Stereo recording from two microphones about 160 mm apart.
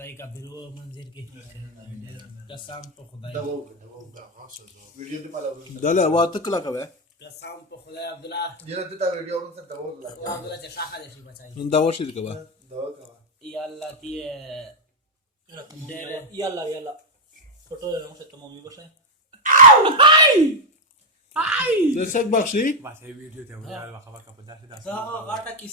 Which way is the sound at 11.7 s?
40° left (ahead or behind).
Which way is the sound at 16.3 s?
25° right (ahead or behind).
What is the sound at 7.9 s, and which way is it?
A man's voice, 90° left.